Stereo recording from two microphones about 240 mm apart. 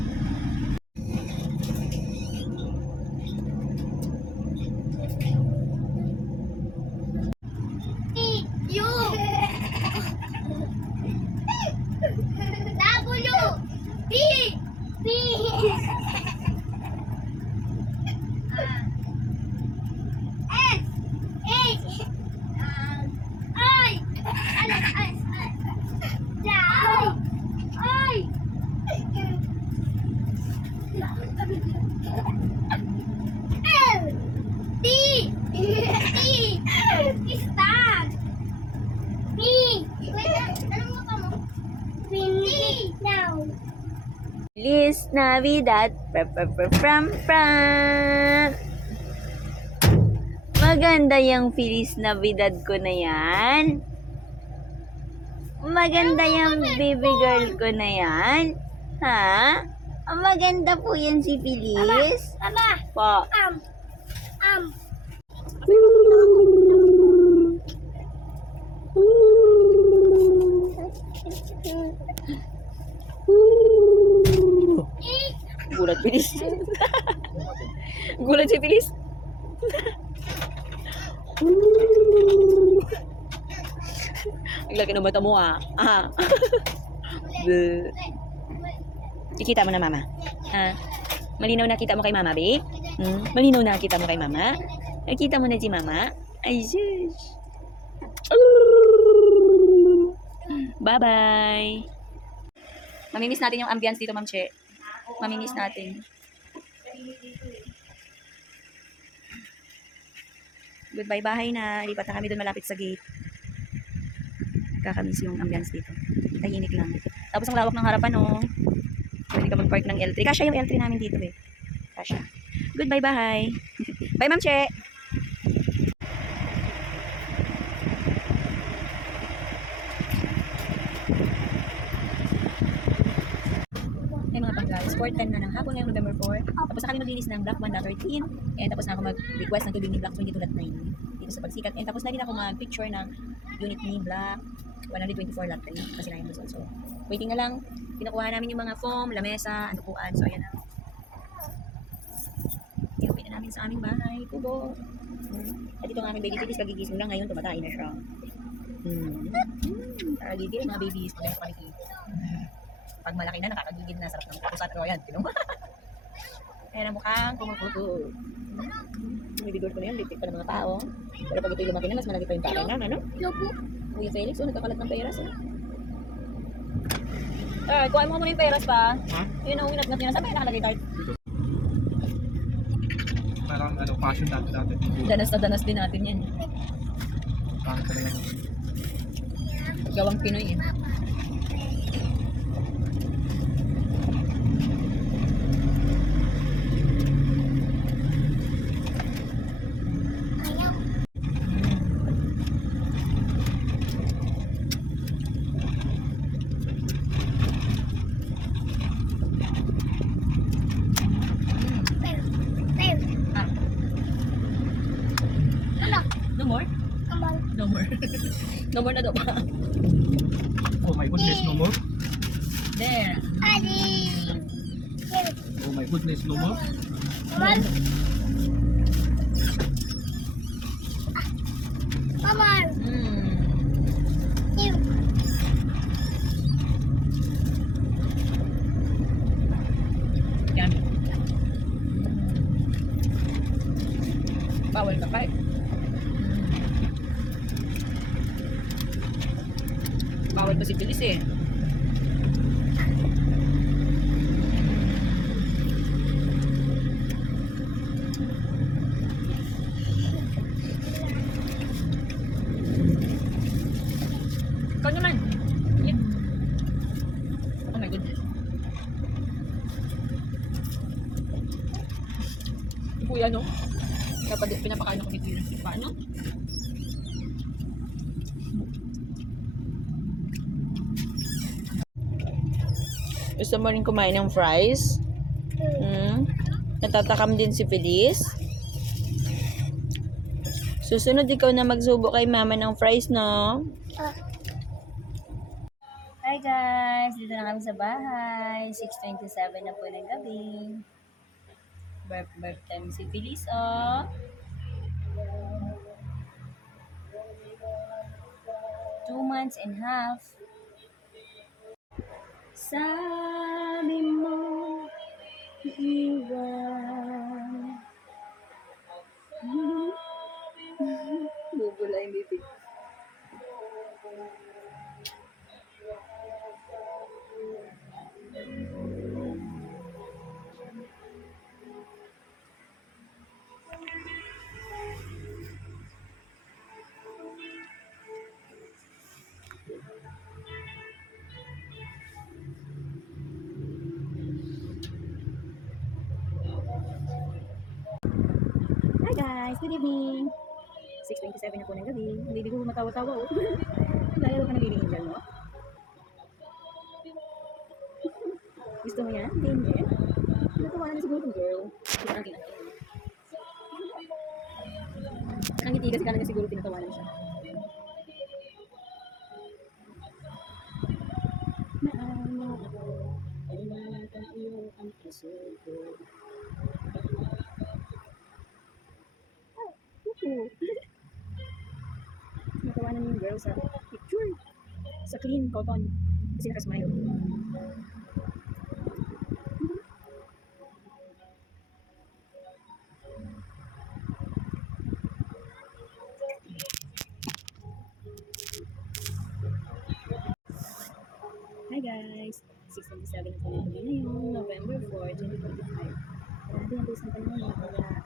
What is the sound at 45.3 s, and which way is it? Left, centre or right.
A woman's voice, centre.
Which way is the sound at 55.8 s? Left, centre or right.
Centre.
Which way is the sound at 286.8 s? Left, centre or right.
Centre.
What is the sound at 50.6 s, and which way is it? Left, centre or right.
A woman's voice, centre.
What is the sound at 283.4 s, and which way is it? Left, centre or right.
Speech, centre.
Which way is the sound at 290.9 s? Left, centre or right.
Centre.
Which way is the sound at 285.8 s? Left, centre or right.
Centre.